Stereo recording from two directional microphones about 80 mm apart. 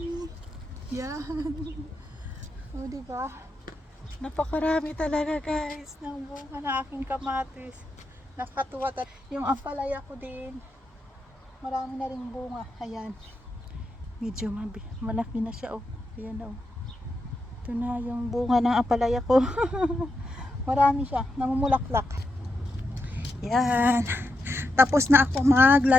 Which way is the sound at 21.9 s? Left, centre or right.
Right.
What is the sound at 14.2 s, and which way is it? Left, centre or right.
Speech, centre.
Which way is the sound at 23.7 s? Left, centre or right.
Right.